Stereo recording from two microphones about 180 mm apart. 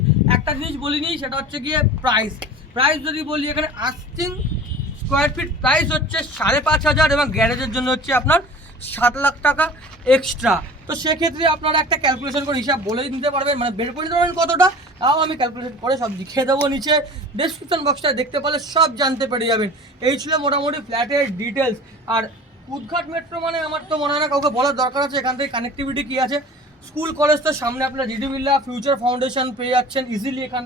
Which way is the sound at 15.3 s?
25° right (ahead or behind).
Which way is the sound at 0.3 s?
30° right (ahead or behind).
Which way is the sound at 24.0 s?
25° right (ahead or behind).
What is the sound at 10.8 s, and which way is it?
A man's voice, 20° right (ahead or behind).